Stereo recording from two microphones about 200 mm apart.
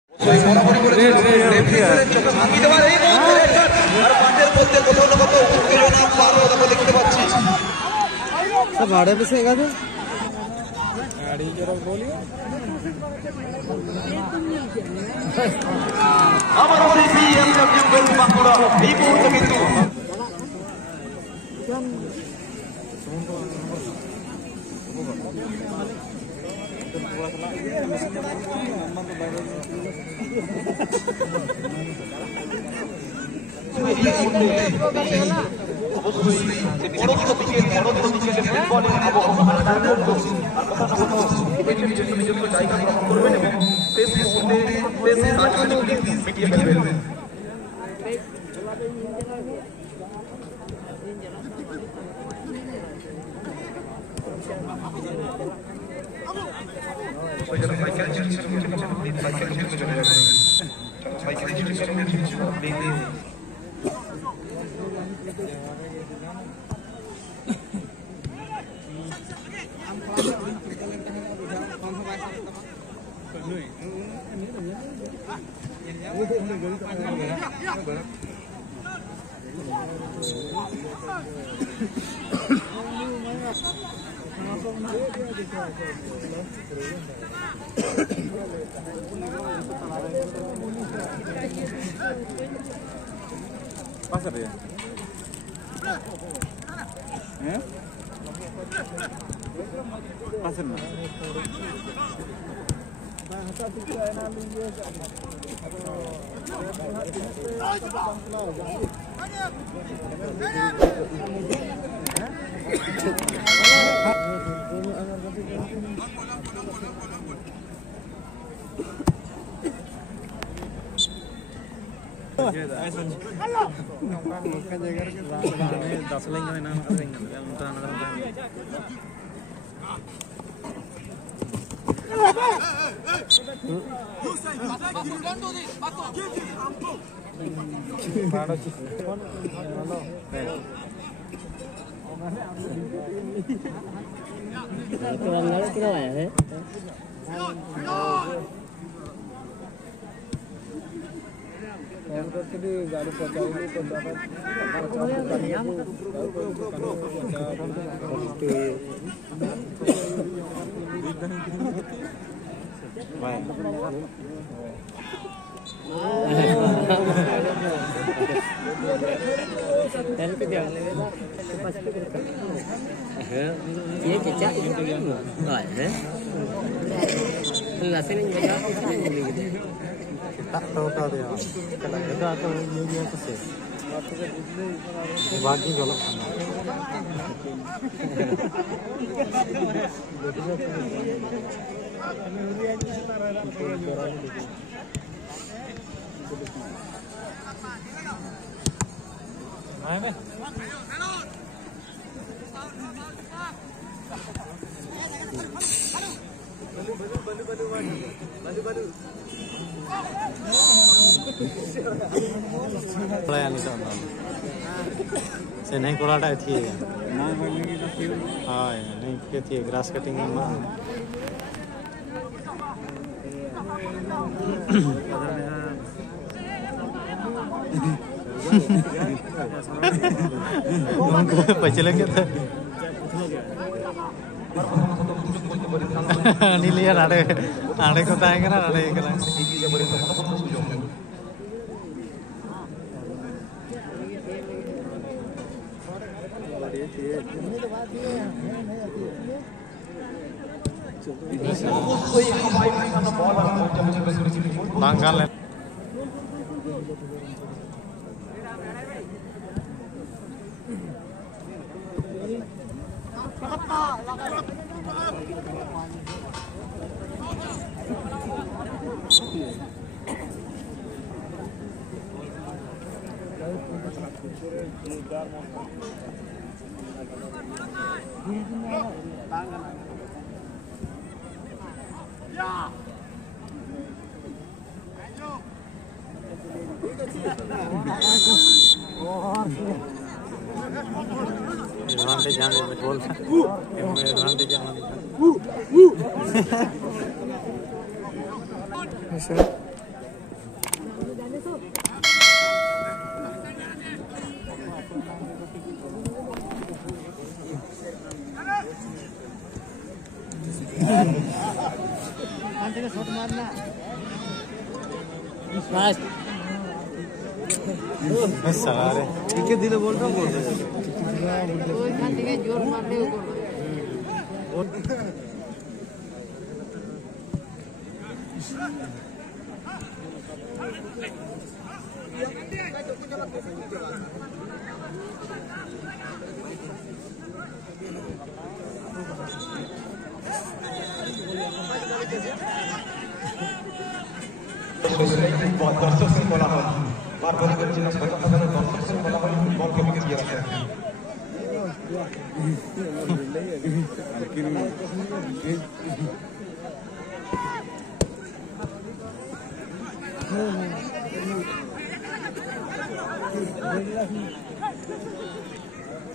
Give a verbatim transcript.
भाड़े पे से गाड़ी जरा बोलिए Pasar ya? Eh? Pasar mana? दस लेंगे ना गाड़ी पहुंचाएगी तो ये क्या है लासे नहीं लगा tak tahu tahu dia kalau ada atau ini dia kesel bagi kalau mana से नहीं कोलाटा थी हाँ नहीं के थी ग्रास कटिंग में पचले के था नीलिया नाड़े नाड़े को ताएंगे ना नाड़े करा बांगाल जाने बोल शॉट मारना ठीक है दिल बोल रहा हूँ जोर मारने दर्शक से बोला है बार बार कर जिन्हें बता पता नहीं दर्शक से बोला है फुटबॉल के बिक दिया रखा है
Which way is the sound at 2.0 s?
55° left (ahead or behind).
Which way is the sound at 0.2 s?
50° left (ahead or behind).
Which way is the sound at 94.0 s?
20° left (ahead or behind).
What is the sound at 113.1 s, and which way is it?
Church bell, centre (ahead or behind).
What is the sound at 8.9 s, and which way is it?
Speech, 55° left (ahead or behind).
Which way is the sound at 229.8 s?
30° left (ahead or behind).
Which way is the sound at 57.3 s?
60° left (ahead or behind).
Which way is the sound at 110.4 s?
55° left (ahead or behind).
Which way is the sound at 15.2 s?
45° right (ahead or behind).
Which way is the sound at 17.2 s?
35° left (ahead or behind).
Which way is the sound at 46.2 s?
65° left (ahead or behind).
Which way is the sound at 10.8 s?
30° right (ahead or behind).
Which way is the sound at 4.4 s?
55° left (ahead or behind).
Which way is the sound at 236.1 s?
30° left (ahead or behind).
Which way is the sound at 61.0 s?
45° left (ahead or behind).